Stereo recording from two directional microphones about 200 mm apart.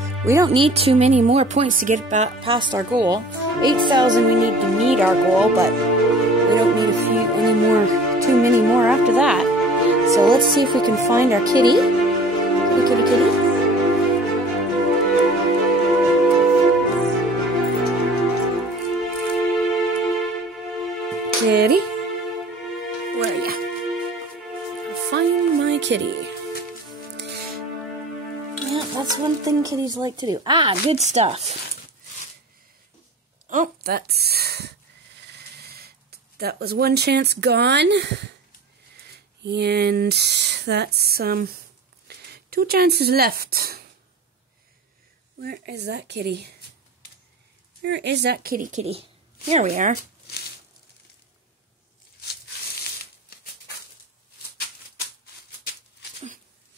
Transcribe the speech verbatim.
We don't need too many more points to get past our goal. eight thousand we need to meet our goal, but we don't need a few, any more, too many more after that. So let's see if we can find our kitty. Kitty, kitty, kitty. Kitty. Where are ya? I'll find my kitty. Yeah, that's one thing kitties like to do. Ah, good stuff. Oh, that's... That was one chance gone. And that's um, two chances left. Where is that kitty? Where is that kitty kitty? Here we are.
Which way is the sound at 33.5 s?
45° right (ahead or behind).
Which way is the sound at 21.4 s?
55° right (ahead or behind).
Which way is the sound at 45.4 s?
50° right (ahead or behind).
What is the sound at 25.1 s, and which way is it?
Music, 60° right (ahead or behind).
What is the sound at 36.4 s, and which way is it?
Speech, 50° right (ahead or behind).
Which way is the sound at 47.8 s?
60° right (ahead or behind).